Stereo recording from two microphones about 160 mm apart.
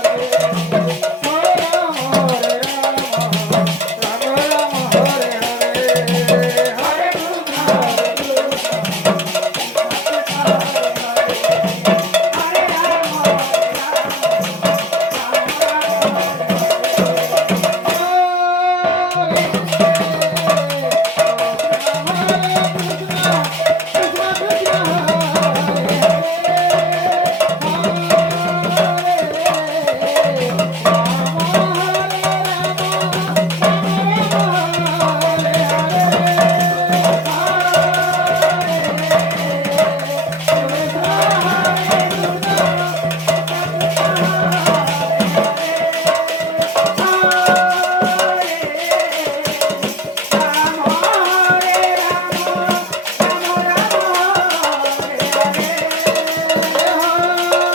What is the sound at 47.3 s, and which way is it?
Music, 15° right (ahead or behind).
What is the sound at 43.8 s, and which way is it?
Music, 15° right (ahead or behind).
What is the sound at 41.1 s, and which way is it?
Music, 15° right (ahead or behind).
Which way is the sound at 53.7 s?
15° right (ahead or behind).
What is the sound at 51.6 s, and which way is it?
Music, 15° right (ahead or behind).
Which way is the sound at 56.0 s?
15° right (ahead or behind).